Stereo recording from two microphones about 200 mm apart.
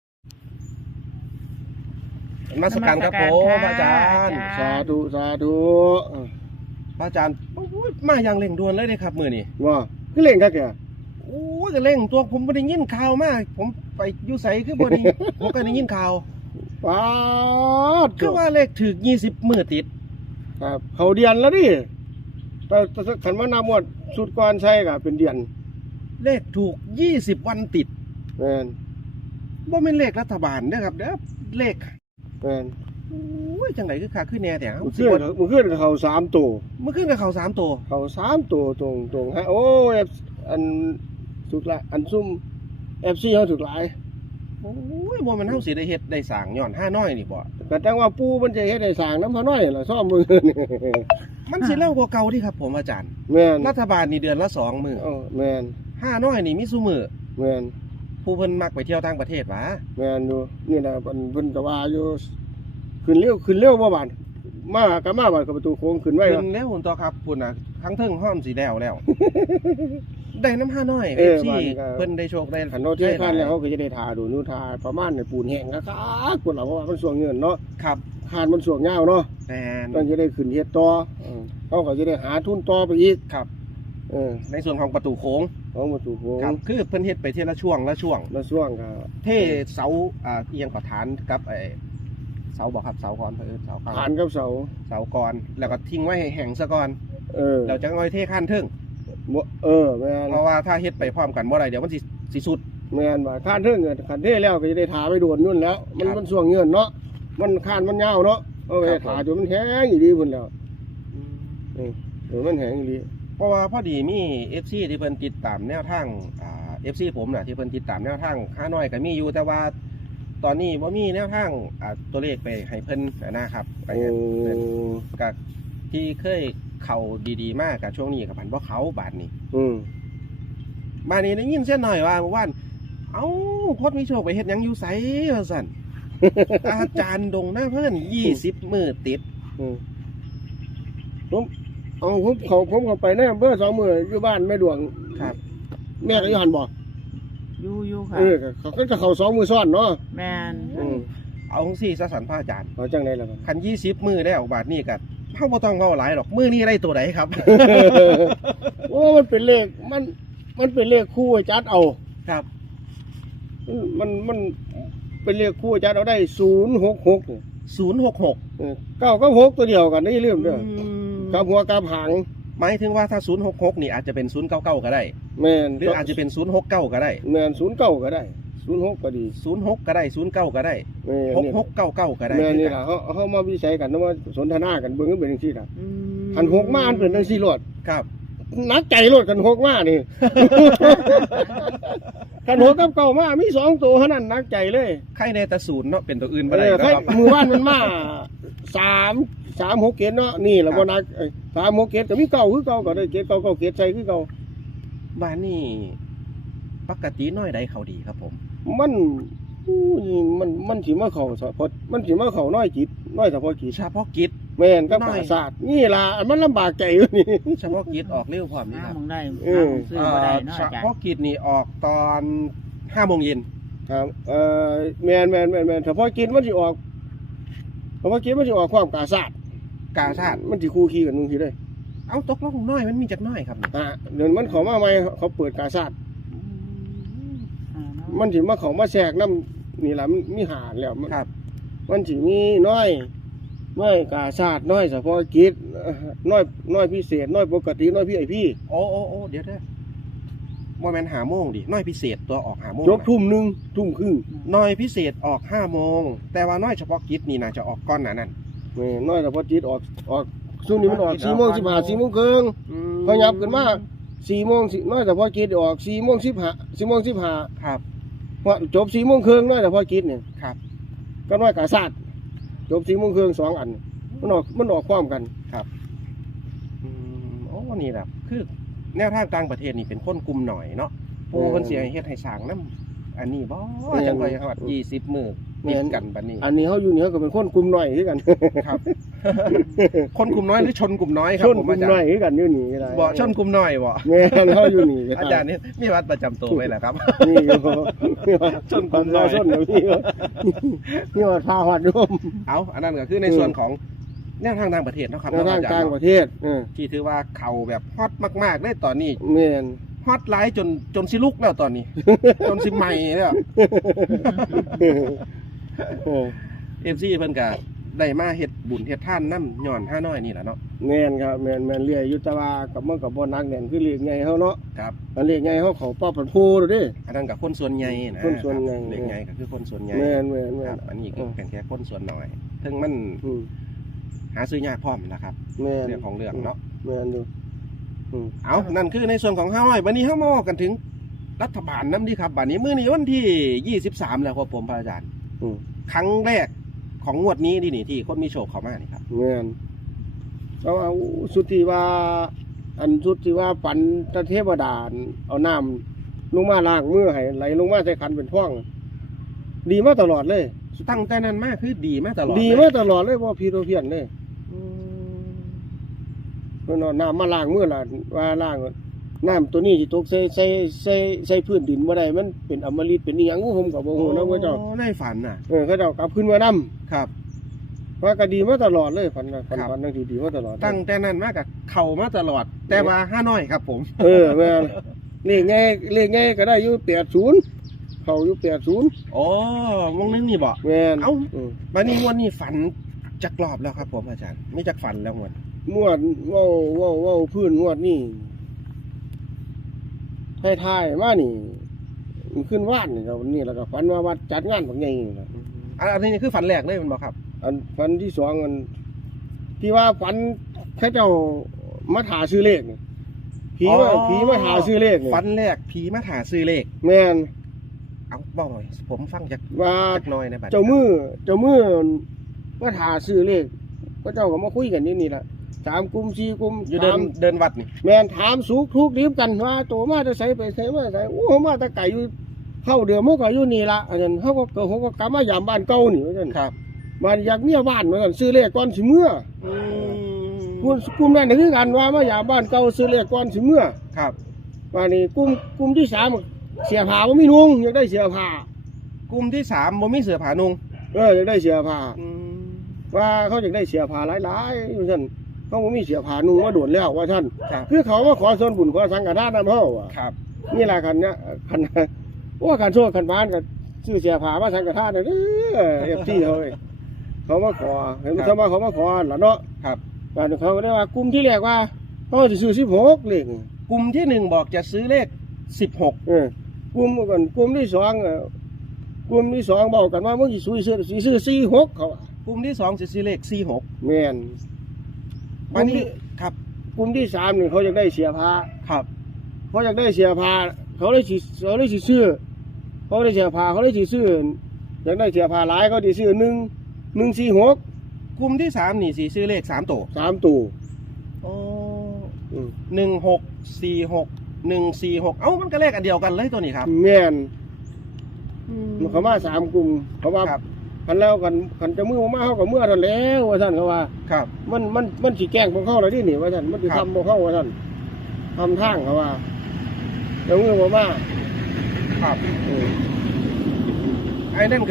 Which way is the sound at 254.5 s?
45° right (ahead or behind).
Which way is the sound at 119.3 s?
45° right (ahead or behind).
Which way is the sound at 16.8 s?
35° right (ahead or behind).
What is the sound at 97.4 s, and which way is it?
Speech, 35° right (ahead or behind).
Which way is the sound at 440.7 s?
30° right (ahead or behind).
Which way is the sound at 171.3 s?
30° right (ahead or behind).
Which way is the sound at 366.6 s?
35° right (ahead or behind).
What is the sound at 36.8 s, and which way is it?
Speech, 45° right (ahead or behind).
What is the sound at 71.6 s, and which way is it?
Speech, 40° right (ahead or behind).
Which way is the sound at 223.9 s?
35° right (ahead or behind).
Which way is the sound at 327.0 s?
45° right (ahead or behind).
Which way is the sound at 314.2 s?
50° right (ahead or behind).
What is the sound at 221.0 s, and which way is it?
Speech, 45° right (ahead or behind).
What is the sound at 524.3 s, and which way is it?
Speech, 45° right (ahead or behind).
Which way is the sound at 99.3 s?
30° right (ahead or behind).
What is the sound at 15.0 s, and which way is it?
Speech, 30° right (ahead or behind).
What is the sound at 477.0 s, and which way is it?
Speech, 35° right (ahead or behind).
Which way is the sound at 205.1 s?
45° right (ahead or behind).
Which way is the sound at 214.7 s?
35° right (ahead or behind).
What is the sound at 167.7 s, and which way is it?
Speech, 45° right (ahead or behind).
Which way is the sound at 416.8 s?
35° right (ahead or behind).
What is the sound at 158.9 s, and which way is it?
Speech, 25° right (ahead or behind).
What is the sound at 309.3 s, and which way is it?
Speech, 30° right (ahead or behind).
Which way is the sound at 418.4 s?
45° right (ahead or behind).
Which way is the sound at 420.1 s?
50° right (ahead or behind).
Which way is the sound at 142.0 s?
30° right (ahead or behind).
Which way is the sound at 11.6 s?
45° right (ahead or behind).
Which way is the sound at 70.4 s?
45° right (ahead or behind).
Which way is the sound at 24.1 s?
35° right (ahead or behind).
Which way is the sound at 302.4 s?
45° right (ahead or behind).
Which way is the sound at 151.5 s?
45° right (ahead or behind).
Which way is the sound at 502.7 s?
45° right (ahead or behind).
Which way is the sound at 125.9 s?
45° right (ahead or behind).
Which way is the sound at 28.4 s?
35° right (ahead or behind).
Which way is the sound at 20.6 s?
35° right (ahead or behind).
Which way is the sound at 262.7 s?
45° right (ahead or behind).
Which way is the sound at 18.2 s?
45° right (ahead or behind).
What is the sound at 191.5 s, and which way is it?
Speech, 35° right (ahead or behind).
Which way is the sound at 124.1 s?
35° right (ahead or behind).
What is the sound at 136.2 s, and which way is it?
Speech, 30° right (ahead or behind).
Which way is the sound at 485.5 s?
45° right (ahead or behind).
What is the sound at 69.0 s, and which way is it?
Speech, 30° right (ahead or behind).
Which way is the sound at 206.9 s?
45° right (ahead or behind).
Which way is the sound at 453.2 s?
35° right (ahead or behind).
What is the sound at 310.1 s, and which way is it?
Speech, 45° right (ahead or behind).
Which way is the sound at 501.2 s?
45° right (ahead or behind).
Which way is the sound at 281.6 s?
45° right (ahead or behind).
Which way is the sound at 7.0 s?
45° right (ahead or behind).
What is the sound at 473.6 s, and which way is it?
Speech, 45° right (ahead or behind).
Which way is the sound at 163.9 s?
35° right (ahead or behind).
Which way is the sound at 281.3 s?
30° right (ahead or behind).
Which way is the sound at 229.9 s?
45° right (ahead or behind).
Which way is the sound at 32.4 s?
35° right (ahead or behind).